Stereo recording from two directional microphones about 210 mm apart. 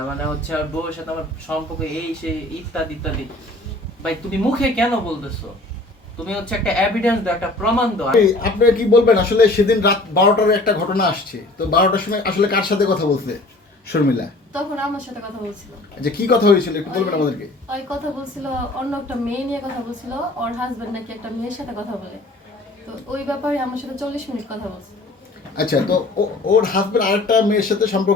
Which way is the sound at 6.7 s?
5° left (ahead or behind).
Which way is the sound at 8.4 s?
45° left (ahead or behind).